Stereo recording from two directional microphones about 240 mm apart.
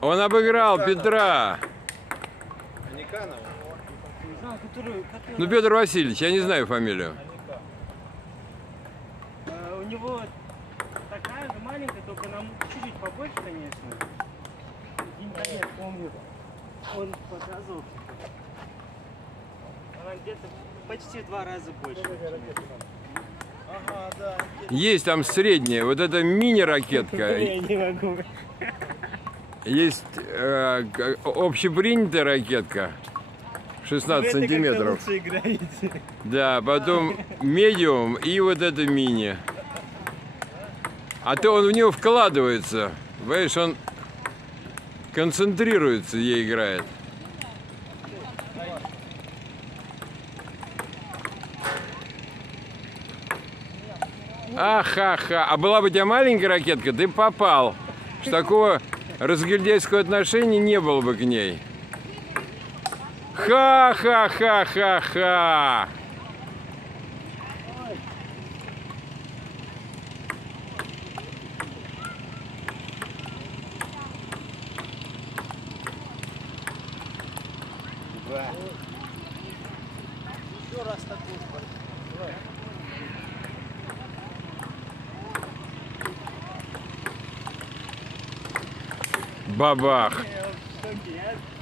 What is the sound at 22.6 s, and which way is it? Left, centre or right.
Speech, centre.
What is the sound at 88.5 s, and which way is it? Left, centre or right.
Keys jangling, centre.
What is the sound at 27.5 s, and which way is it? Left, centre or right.
Speech, right.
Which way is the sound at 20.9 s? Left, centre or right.
Centre.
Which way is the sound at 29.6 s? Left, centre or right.
Centre.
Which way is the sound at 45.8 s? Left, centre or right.
Centre.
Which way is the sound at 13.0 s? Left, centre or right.
Centre.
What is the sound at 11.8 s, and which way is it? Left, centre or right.
Speech, centre.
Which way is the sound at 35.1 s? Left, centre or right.
Right.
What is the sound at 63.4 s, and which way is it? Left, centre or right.
Speech, centre.